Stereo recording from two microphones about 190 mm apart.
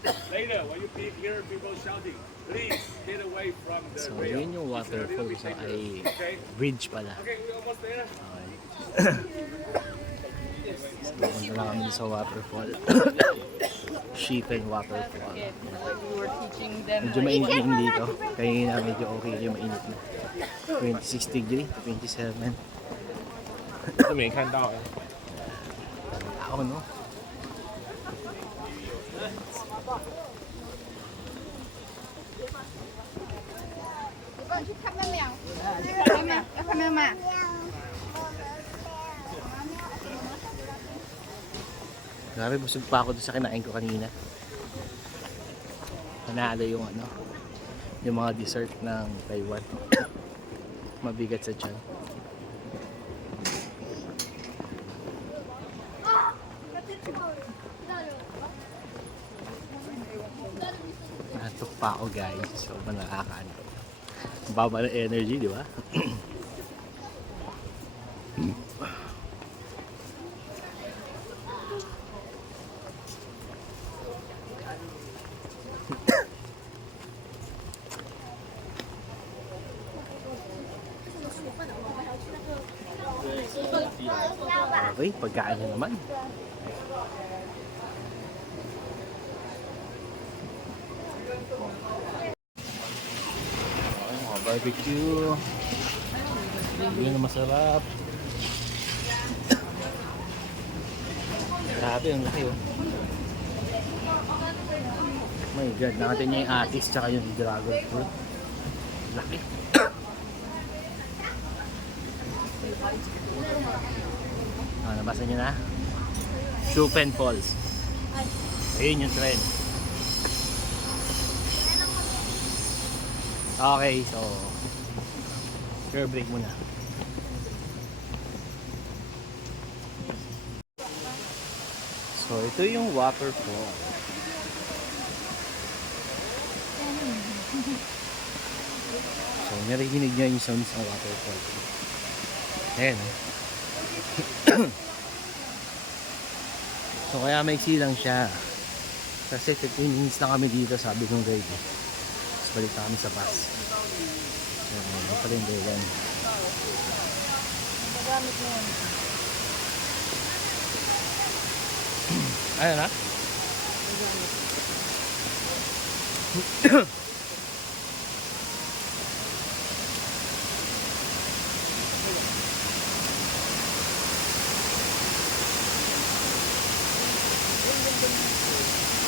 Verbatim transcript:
Later, when you be here, people shouting, please get away from the so, rail. So, yun yung waterfall sa ay okay. Bridge pala. Okay, we almost there. Okay. So, punta na kami sa waterfall. Shifen waterfall. Medyo mainit dito. Kaya medyo okay yung mainit na. twenty-six degree, twenty-seven. 都没看到。Ako no.去看妹妹啊！妹妹，要看妹妹。Grabe, busog pa ako doon sa kinain ko kanina. Panalo yung ano, yung mga dessert ng Taiwan. Mabigat sa tiyan. Natok pa ako guys, so nakakaantok. Baba ng energy, di ba? Okay, pagkain na naman. Barbecue. Yun na masarap. Grabe, ang laki oh. My God, nakita niya yung atis tsaka yung dragon fruit. Laki. Ah, nabasa niyo na? Shifen Falls. Ayun yung trend. Okay, so share break muna. So ito yung waterfall. So narinig niyo yung sounds ng waterfall. Ayan. So kaya maiksi lang siya. Kasi fifteen minutes na kami dito, sabi kong guide. Balik na kami sa bus. Ito pala yung dahilan. Ayan na?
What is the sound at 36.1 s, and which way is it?
Speech, 35° left (ahead or behind).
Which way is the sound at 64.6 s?
Centre (ahead or behind).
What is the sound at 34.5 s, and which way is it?
Speech, 25° left (ahead or behind).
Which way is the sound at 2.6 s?
60° left (ahead or behind).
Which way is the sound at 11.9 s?
5° left (ahead or behind).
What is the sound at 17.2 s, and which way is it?
Speech, centre (ahead or behind).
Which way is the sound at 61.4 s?
Centre (ahead or behind).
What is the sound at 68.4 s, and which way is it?
Speech, 10° right (ahead or behind).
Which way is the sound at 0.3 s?
35° left (ahead or behind).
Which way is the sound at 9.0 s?
15° left (ahead or behind).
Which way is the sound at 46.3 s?
Centre (ahead or behind).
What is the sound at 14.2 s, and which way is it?
Speech, centre (ahead or behind).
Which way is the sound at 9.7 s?
15° right (ahead or behind).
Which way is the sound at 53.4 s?
55° right (ahead or behind).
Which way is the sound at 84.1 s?
40° right (ahead or behind).